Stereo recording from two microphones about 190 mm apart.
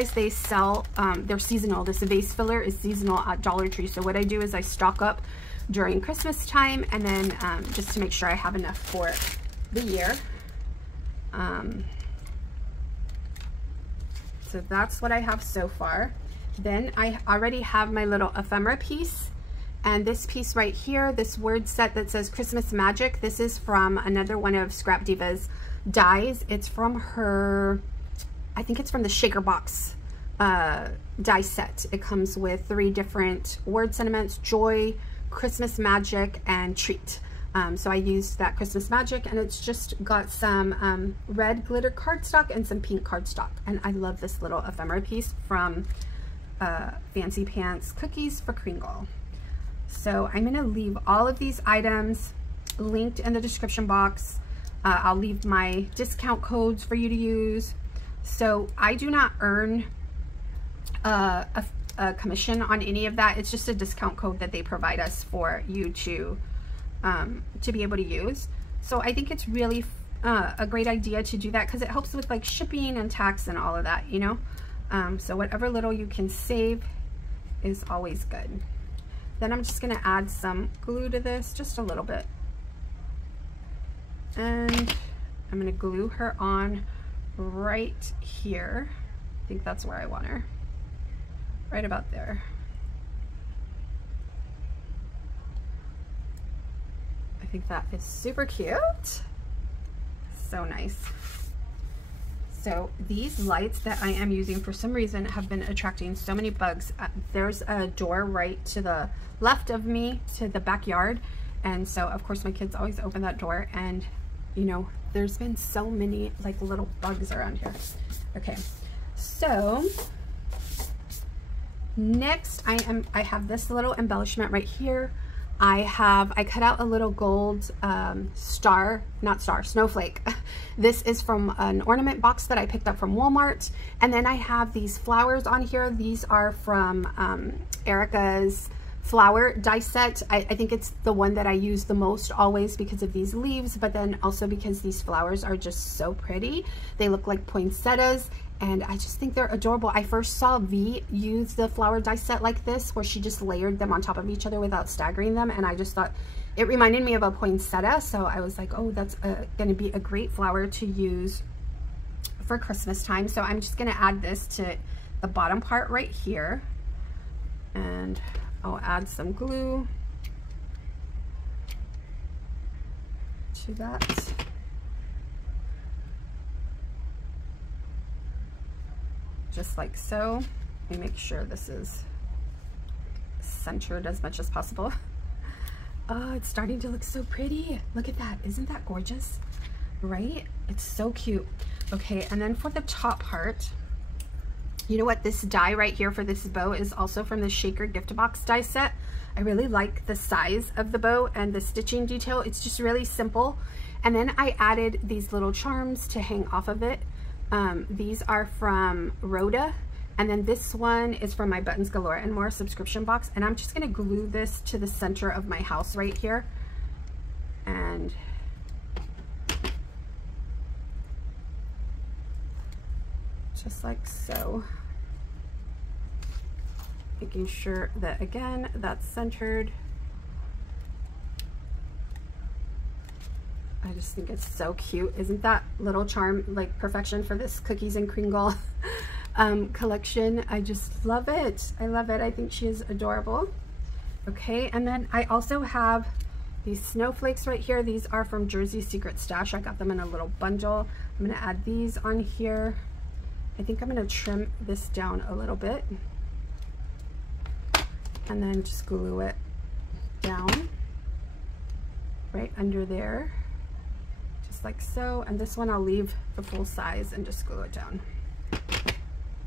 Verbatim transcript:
They sell, um, they're seasonal. This vase filler is seasonal at Dollar Tree. So what I do is I stock up during Christmas time, and then um, just to make sure I have enough for the year. Um, so that's what I have so far. Then I already have my little ephemera piece, and this piece right here, this word set that says Christmas Magic, this is from another one of Scrap Diva's dies. It's from her, I think it's from the Shaker Box uh, die set. It comes with three different word sentiments: joy, Christmas magic, and treat. Um, so I used that Christmas Magic, and it's just got some um, red glitter cardstock and some pink cardstock. And I love this little ephemera piece from uh, Fancy Pants Cookies for Kringle. So I'm going to leave all of these items linked in the description box. Uh, I'll leave my discount codes for you to use. So I do not earn uh, a, a commission on any of that. It's just a discount code that they provide us for you to um, to be able to use. So I think it's really uh, a great idea to do that, because it helps with like shipping and tax and all of that, you know. Um, so whatever little you can save is always good. Then I'm just going to add some glue to this, just a little bit, and I'm going to glue her on right here. I think that's where I want her, right about there. I think that is super cute. So nice. So these lights that I am using, for some reason, have been attracting so many bugs. Uh, there's a door right to the left of me to the backyard, and so of course my kids always open that door, and you know, there's been so many like little bugs around here. Okay, so next I am I have this little embellishment right here. I have I cut out a little gold um, star, not star, snowflake. This is from an ornament box that I picked up from Walmart. And then I have these flowers on here. These are from um, Erica's flower die set. I, I think it's the one that I use the most always because of these leaves, but then also because these flowers are just so pretty. They look like poinsettias, and I just think they're adorable. I first saw V use the flower die set like this, where she just layered them on top of each other without staggering them, and I just thought it reminded me of a poinsettia, so I was like, oh, that's a, gonna be a great flower to use for Christmas time. So I'm just gonna add this to the bottom part right here, and I'll add some glue to that. Just like so. Let me make sure this is centered as much as possible. Oh, it's starting to look so pretty. Look at that. Isn't that gorgeous? Right? It's so cute. Okay, and then for the top part, you know what? This die right here for this bow is also from the Shaker gift box die set. I really like the size of the bow and the stitching detail. It's just really simple. And then I added these little charms to hang off of it. Um, these are from Rhoda, and then this one is from my Buttons Galore and More subscription box, and I'm just going to glue this to the center of my house right here, and just like so, making sure that again that's centered. I just think it's so cute. Isn't that little charm like perfection for this Cookies and Kringle um, collection? I just love it. I love it. I think she is adorable. Okay, and then I also have these snowflakes right here. These are from Jersey Secret Stash. I got them in a little bundle. I'm gonna add these on here. I think I'm gonna trim this down a little bit and then just glue it down right under there. Like so, and this one I'll leave the full size and just glue it down.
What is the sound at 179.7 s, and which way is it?
A woman's voice, 10° left (ahead or behind).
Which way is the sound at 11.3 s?
10° left (ahead or behind).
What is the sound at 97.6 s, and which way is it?
Speech, 5° left (ahead or behind).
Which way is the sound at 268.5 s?
45° left (ahead or behind).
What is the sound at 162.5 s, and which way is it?
A woman's voice, 10° left (ahead or behind).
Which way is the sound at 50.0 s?
10° left (ahead or behind).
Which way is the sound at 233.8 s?
10° left (ahead or behind).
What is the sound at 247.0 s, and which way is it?
A woman's voice, 10° left (ahead or behind).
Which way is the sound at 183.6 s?
10° left (ahead or behind).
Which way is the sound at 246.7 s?
10° left (ahead or behind).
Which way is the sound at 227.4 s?
10° left (ahead or behind).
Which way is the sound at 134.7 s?
15° left (ahead or behind).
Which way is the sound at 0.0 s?
Centre (ahead or behind).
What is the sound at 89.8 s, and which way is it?
Speech, 10° left (ahead or behind).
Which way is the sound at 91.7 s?
10° left (ahead or behind).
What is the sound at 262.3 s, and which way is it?
A woman's voice, 10° left (ahead or behind).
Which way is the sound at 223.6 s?
15° left (ahead or behind).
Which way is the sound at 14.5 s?
10° left (ahead or behind).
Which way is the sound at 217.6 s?
10° left (ahead or behind).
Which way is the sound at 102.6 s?
15° left (ahead or behind).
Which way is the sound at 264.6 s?
10° left (ahead or behind).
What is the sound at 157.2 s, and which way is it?
A woman's voice, 20° left (ahead or behind).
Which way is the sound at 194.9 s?
Centre (ahead or behind).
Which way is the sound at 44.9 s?
10° left (ahead or behind).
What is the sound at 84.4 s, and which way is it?
A woman's voice, 10° left (ahead or behind).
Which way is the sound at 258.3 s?
10° left (ahead or behind).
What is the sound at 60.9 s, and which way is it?
A woman's voice, 10° left (ahead or behind).